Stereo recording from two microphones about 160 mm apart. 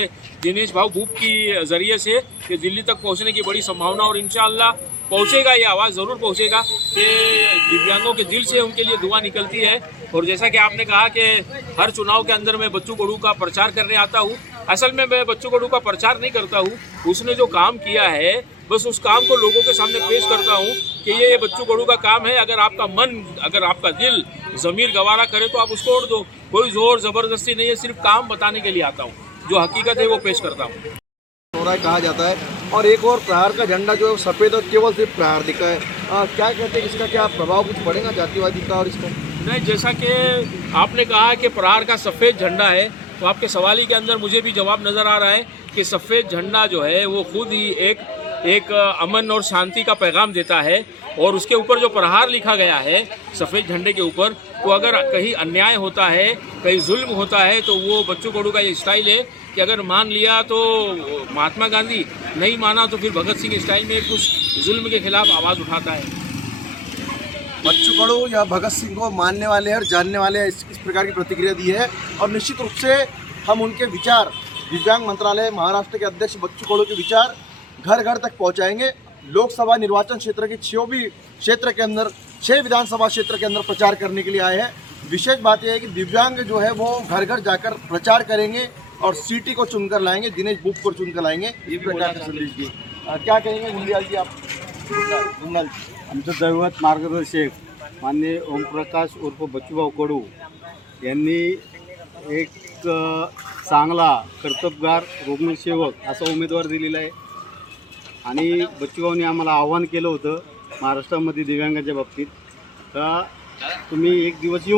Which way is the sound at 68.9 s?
10° right (ahead or behind).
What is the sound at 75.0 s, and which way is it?
Speech, 10° right (ahead or behind).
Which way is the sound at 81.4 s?
25° right (ahead or behind).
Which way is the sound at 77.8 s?
25° right (ahead or behind).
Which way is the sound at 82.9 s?
15° right (ahead or behind).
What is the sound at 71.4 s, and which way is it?
A man's voice, 25° right (ahead or behind).